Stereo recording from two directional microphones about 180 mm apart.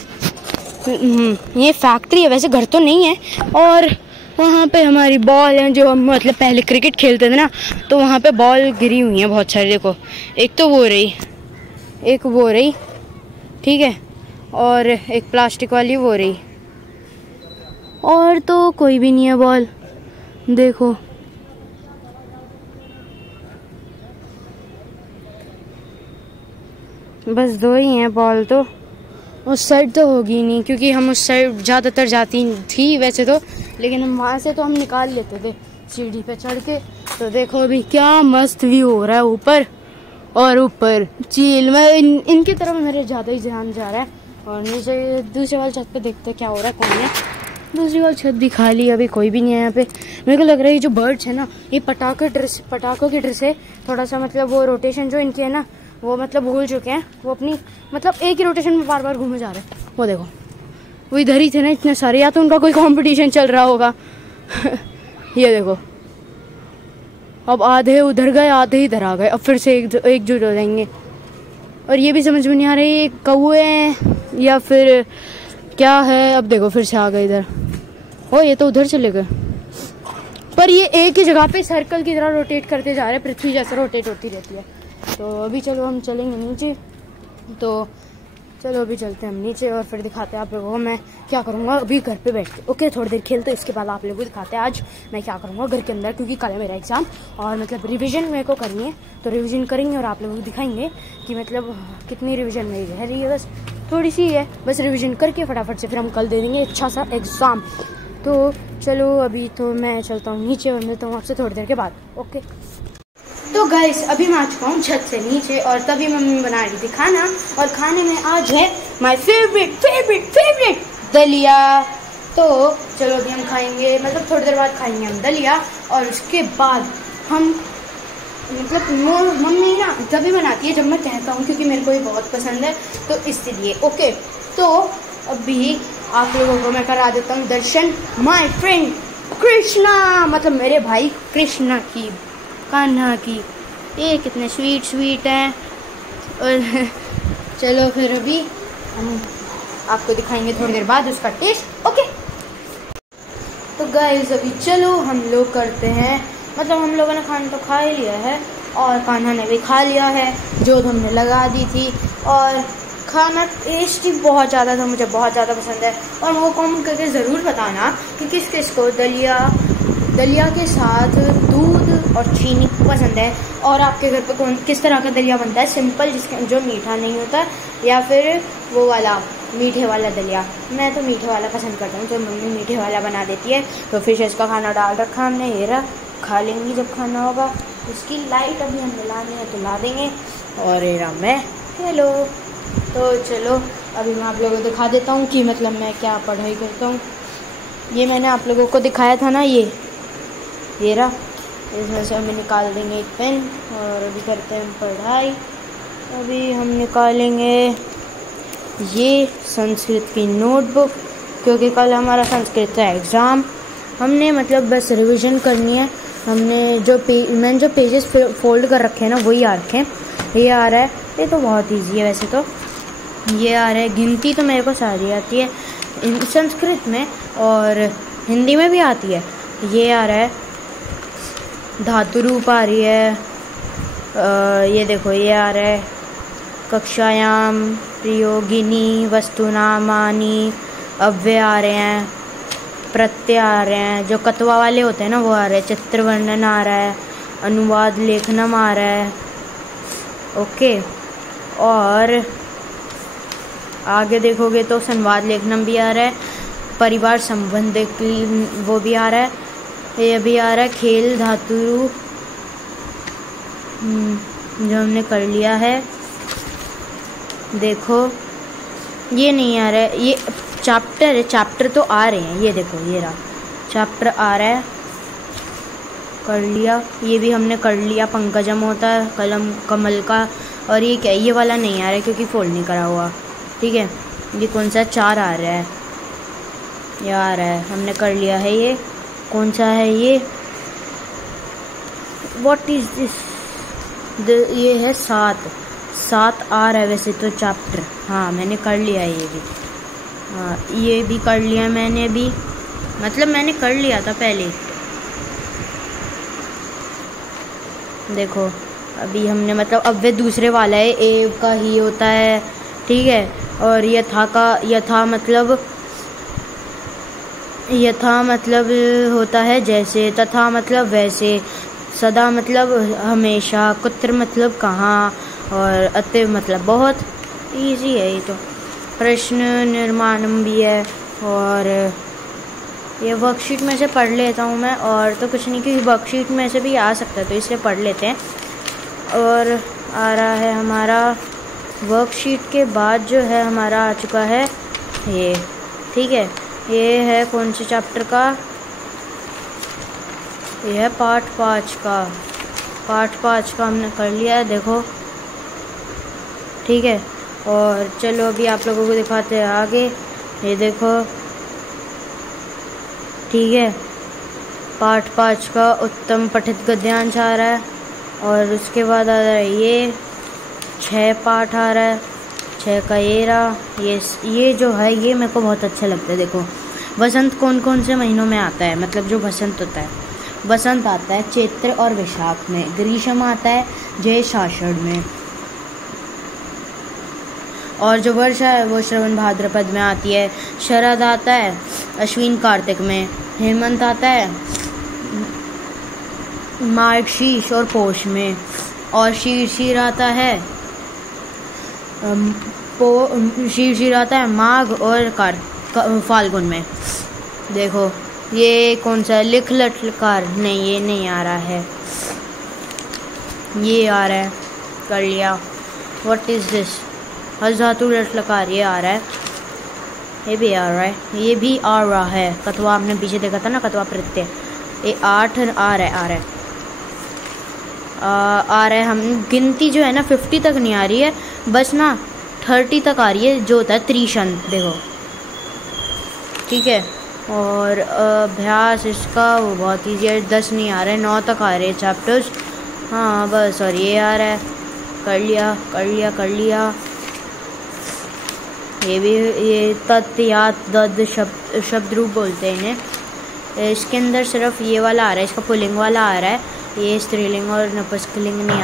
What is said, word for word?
ये फैक्ट्री है, वैसे घर तो नहीं है। और वहाँ पे हमारी बॉल है, जो हम मतलब पहले क्रिकेट खेलते थे ना, तो वहाँ पे बॉल गिरी हुई है बहुत सारी। देखो, एक तो वो रही, एक वो रही, ठीक है, और एक प्लास्टिक वाली वो रही, और तो कोई भी नहीं है बॉल। देखो बस दो ही हैं बॉल, तो उस साइड तो होगी नहीं, क्योंकि हम उस साइड ज़्यादातर जाती थी वैसे तो, लेकिन हम वहाँ से तो हम निकाल लेते थे सीढ़ी पे चढ़ के। तो देखो अभी क्या मस्त व्यू हो रहा है ऊपर, और ऊपर चील में इन, इनकी तरफ मेरे ज़्यादा ही ध्यान जा रहा है। और नीचे दूसरे वाली छत पे देखते क्या हो रहा है, कौन है। दूसरी वाली छत भी खाली, अभी कोई भी नहीं है यहाँ पे। मेरे को लग रहा है ये जो बर्ड्स है ना, ये पटाखे ड्रेस पटाखों की ड्रेस है, थोड़ा सा मतलब वो रोटेशन जो इनकी है ना, वो मतलब भूल चुके हैं। वो अपनी मतलब एक ही रोटेशन में बार बार घूमे जा रहे हैं। वो देखो, वो इधर ही थे ना इतने सारे, या तो उनका कोई कंपटीशन चल रहा होगा। ये देखो, अब आधे उधर गए, आधे इधर आ गए, अब फिर से एक एकजुट हो जाएंगे। और ये भी समझ में नहीं आ रहा है कौवे हैं या फिर क्या है। अब देखो फिर से आ गए इधर, ओ ये तो उधर चले गए। पर ये एक ही जगह पे सर्कल की तरह रोटेट करते जा रहे हैं, पृथ्वी जैसा रोटेट होती रहती है। तो अभी चलो हम चलेंगे नीचे, तो चलो अभी चलते हैं हम नीचे, और फिर दिखाते हैं आप लोगों को मैं क्या करूँगा अभी घर पे बैठ के। ओके, थोड़ी देर खेलते, इसके बाद आप लोगों को दिखाते हैं आज मैं क्या करूँगा घर के अंदर, क्योंकि कल है मेरा एग्जाम और मतलब रिवीजन मेरे को करनी है। तो रिवीजन करेंगे और आप लोगों को दिखाएंगे कि मतलब कितनी रिवीजन मेरी रह रही है। बस थोड़ी सी है, बस रिवीजन करके फटाफट से फिर हम कल दे देंगे अच्छा सा एग्ज़ाम। तो चलो अभी तो मैं चलता हूँ नीचे और मिलता हूँ आपसे थोड़ी देर के बाद। ओके, तो गाइस अभी मैं आ चुका हूँ छत से नीचे, और तभी मम्मी बना रही थी खाना, और खाने में आज है माय फेवरेट फेवरेट फेवरेट दलिया। तो चलो अभी हम खाएंगे, मतलब थोड़ी देर बाद खाएंगे हम दलिया, और उसके बाद हम मतलब मम्मी ना तभी बनाती है जब मैं कहता हूँ, क्योंकि मेरे को ये बहुत पसंद है, तो इसलिए। ओके, तो अभी आप लोगों को मैं करा देता हूँ दर्शन माय फ्रेंड कृष्णा, मतलब मेरे भाई कृष्णा की, कान्हा की। ये कितने स्वीट स्वीट हैं। और चलो फिर अभी हम आपको दिखाएंगे थोड़ी देर बाद उसका टेस्ट। ओके, तो गाइस अभी चलो हम लोग करते हैं, मतलब हम लोगों ने खाना तो खा ही लिया है, और कान्हा ने भी खा लिया है, जो हमने लगा दी थी। और खाना टेस्टी बहुत ज़्यादा था, मुझे बहुत ज़्यादा पसंद है। और वो कमेंट करके ज़रूर बताना कि किस किस को दलिया दलिया के साथ दूध और चीनी पसंद है, और आपके घर पे कौन किस तरह का दलिया बनता है, सिंपल जिसके जो मीठा नहीं होता, या फिर वो वाला मीठे वाला दलिया। मैं तो मीठे वाला पसंद करता हूँ, तो मम्मी मीठे वाला बना देती है। तो फिर इसका खाना डाल रखा हमने, ये रहा, खा लेंगी जब खाना होगा। इसकी लाइट अभी हमें लानी है तो ला देंगे, और ये रहा मैं, हेलो। तो चलो अभी मैं आप लोगों को दिखा देता हूँ कि मतलब मैं क्या पढ़ाई करता हूँ। ये मैंने आप लोगों को दिखाया था ना, ये ये रहा, इसमें से हमें निकाल देंगे एक पेन, और अभी करते हैं पढ़ाई। अभी हम निकालेंगे ये संस्कृत की नोटबुक, क्योंकि कल हमारा संस्कृत का एग्ज़ाम। हमने मतलब बस रिवीजन करनी है। हमने जो पे मैंने जो पेजेस फोल्ड कर रखे हैं ना, वही आ रखे हैं। ये आ रहा है, ये तो बहुत ईजी है वैसे तो। ये आ रहा है गिनती, तो मेरे को सारी आती है संस्कृत में, और हिंदी में भी आती है। ये आ रहा है धातु रूप आ रही है। आ, ये देखो ये आ रहा है कक्षायाम प्रयोगिनी वस्तुनामानी। अव्यय आ रहे हैं, प्रत्यय आ रहे हैं, जो कत्वा वाले होते हैं ना वो आ रहे हैं। चित्र वर्णन आ रहा है, अनुवाद लेखनम आ रहा है। ओके, और आगे देखोगे तो संवाद लेखनम भी आ रहा है, परिवार संबंध वो भी आ रहा है, ये भी आ रहा है। खेल धातु जो हमने कर लिया है, देखो ये नहीं आ रहा है, ये चैप्टर है, चैप्टर तो आ रहे हैं। ये देखो ये रहा चैप्टर आ रहा है, कर लिया, ये भी हमने कर लिया। पंकजम होता है कलम कमल का, और ये क्या, ये वाला नहीं आ रहा है क्योंकि फोल्ड नहीं करा हुआ। ठीक है, ये कौन सा चार आ रहा है, ये आ रहा है, हमने कर लिया है। ये कौन सा है, ये व्हाट इज दिस, ये है सात, सात आ रहा है वैसे तो चैप्टर। हाँ मैंने कर लिया है ये भी, हाँ ये भी कर लिया मैंने भी, मतलब मैंने कर लिया था पहले। देखो अभी हमने मतलब अव्यय दूसरे वाला है, ए का ही होता है। ठीक है, और यथा का, यथा मतलब, यथा मतलब होता है जैसे, तथा मतलब वैसे, सदा मतलब हमेशा, कुत्र मतलब कहाँ, और अतः मतलब बहुत। इजी है ये तो। प्रश्न निर्माणम भी है, और ये वर्कशीट में से पढ़ लेता हूँ मैं, और तो कुछ नहीं क्योंकि वर्कशीट में से भी आ सकता है तो इसलिए पढ़ लेते हैं। और आ रहा है हमारा वर्कशीट के बाद जो है हमारा आ चुका है ये। ठीक है, ये है कौन से चैप्टर का, ये है पाठ पाँच का, पाठ पाँच का हमने कर लिया है देखो। ठीक है, और चलो अभी आप लोगों को दिखाते हैं आगे। ये देखो, ठीक है, पाठ पाँच का उत्तम पठित गद्यांश आ रहा है, और उसके बाद आ रहा है ये छः पाठ आ रहा है, छः का ये रहा। ये ये जो है ये मेरे को बहुत अच्छा लगता है। देखो वसंत कौन कौन से महीनों में आता है, मतलब जो वसंत होता है, वसंत आता है चैत्र और वैशाख में, ग्रीष्म आता है ज्येष्ठ आषाढ़ में, और जो वर्षा है वो श्रवण भाद्रपद में आती है। शरद आता है अश्विन कार्तिक में, हेमंत आता है मार्गशीर्ष और पौष में, और शीर्षिर आता है शीर्षिर आता है माघ और कार्तिक फाल्गुन में। देखो ये कौन सा, लिख लटकार, नहीं ये नहीं आ रहा है, ये आ रहा है, कर लिया। व्हाट इज दिस, हज धातु लटलकार, ये आ रहा है, ये भी आ रहा है, ये भी आ रहा है। कतवा आपने पीछे देखा था ना, कतवा प्रत्यय, ये आठ आ रहा है, आ रहा है आ, आ रहा है। हम गिनती जो है ना फिफ्टी तक नहीं आ रही है, बस ना थर्टी तक आ रही है, जो होता है त्रिशन। देखो ठीक है, और अभ्यास इसका वो बहुत ईजी है, दस नहीं आ रहे, नौ तक आ रहे हैं चैप्टर्स। हाँ बस, और ये आ रहा है, कर लिया कर लिया कर लिया। ये भी, ये तत् यात दद शब्द शब्द रूप बोलते हैं इन्हें। इसके अंदर सिर्फ ये वाला आ रहा है, इसका पुल्लिंग वाला आ रहा है, ये स्त्रीलिंग और नपुंसकलिंग नहीं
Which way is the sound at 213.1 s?
10° left (ahead or behind).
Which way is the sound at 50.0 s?
Centre (ahead or behind).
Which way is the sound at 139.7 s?
25° left (ahead or behind).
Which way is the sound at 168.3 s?
15° left (ahead or behind).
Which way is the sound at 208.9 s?
Centre (ahead or behind).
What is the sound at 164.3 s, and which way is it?
A woman's voice, centre (ahead or behind).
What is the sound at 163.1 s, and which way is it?
A woman's voice, 20° left (ahead or behind).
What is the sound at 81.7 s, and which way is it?
A woman's voice, 5° left (ahead or behind).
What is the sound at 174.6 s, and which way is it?
A woman's voice, 10° left (ahead or behind).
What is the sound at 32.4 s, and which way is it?
Speech, 20° right (ahead or behind).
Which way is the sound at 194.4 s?
30° left (ahead or behind).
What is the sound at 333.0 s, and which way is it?
Speech, 5° left (ahead or behind).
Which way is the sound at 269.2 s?
Centre (ahead or behind).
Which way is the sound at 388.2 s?
15° right (ahead or behind).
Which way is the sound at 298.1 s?
Centre (ahead or behind).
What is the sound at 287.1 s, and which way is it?
Speech, 5° left (ahead or behind).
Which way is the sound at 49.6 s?
15° left (ahead or behind).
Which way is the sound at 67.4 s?
5° right (ahead or behind).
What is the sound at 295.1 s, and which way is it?
Speech, 5° left (ahead or behind).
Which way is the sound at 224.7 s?
10° left (ahead or behind).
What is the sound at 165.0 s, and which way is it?
A woman's voice, 15° left (ahead or behind).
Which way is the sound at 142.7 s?
5° right (ahead or behind).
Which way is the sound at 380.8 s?
20° right (ahead or behind).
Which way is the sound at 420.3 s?
5° left (ahead or behind).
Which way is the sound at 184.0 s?
10° right (ahead or behind).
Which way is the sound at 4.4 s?
40° right (ahead or behind).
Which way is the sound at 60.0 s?
20° right (ahead or behind).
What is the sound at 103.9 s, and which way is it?
Speech, 5° left (ahead or behind).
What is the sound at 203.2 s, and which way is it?
Speech, 30° left (ahead or behind).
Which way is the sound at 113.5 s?
Centre (ahead or behind).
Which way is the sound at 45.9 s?
25° left (ahead or behind).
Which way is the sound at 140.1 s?
15° left (ahead or behind).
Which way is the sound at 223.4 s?
Centre (ahead or behind).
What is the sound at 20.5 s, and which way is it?
Speech, 10° right (ahead or behind).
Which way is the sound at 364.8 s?
5° left (ahead or behind).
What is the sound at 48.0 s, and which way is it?
Speech, 65° right (ahead or behind).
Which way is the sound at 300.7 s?
5° left (ahead or behind).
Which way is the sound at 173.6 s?
25° left (ahead or behind).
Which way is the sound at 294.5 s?
25° left (ahead or behind).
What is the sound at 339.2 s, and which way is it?
Speech, 10° left (ahead or behind).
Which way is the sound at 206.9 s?
Centre (ahead or behind).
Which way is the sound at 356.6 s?
5° right (ahead or behind).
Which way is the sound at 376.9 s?
Centre (ahead or behind).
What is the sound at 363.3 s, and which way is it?
Speech, 10° left (ahead or behind).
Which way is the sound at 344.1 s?
5° left (ahead or behind).